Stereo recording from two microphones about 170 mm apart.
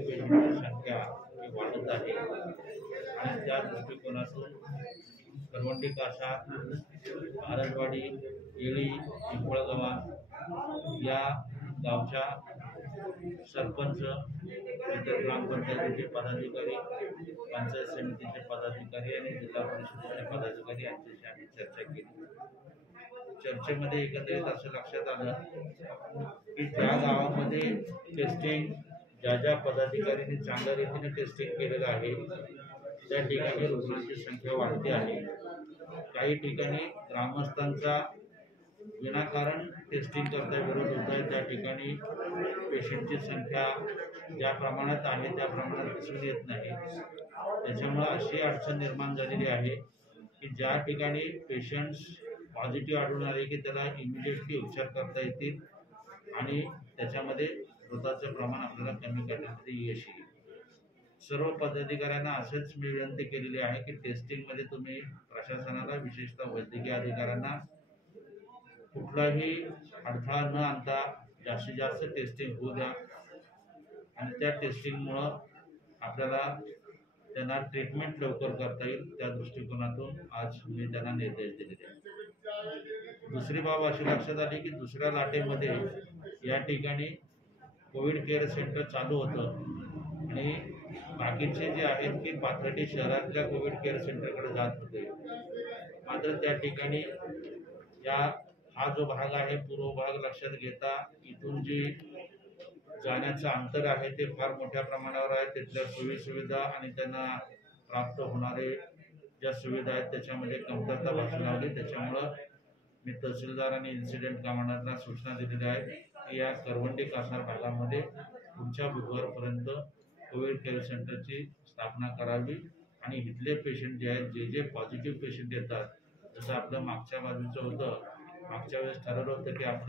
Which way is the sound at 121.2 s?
40° left (ahead or behind).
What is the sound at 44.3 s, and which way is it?
A man's voice, 35° left (ahead or behind).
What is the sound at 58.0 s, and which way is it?
A man's voice, 35° left (ahead or behind).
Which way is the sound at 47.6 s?
40° left (ahead or behind).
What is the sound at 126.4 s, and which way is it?
A man's voice, 40° left (ahead or behind).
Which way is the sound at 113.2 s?
40° left (ahead or behind).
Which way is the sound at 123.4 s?
40° left (ahead or behind).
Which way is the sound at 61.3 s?
35° left (ahead or behind).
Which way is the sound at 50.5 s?
35° left (ahead or behind).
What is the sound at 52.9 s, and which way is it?
A man's voice, 35° left (ahead or behind).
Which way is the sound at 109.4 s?
40° left (ahead or behind).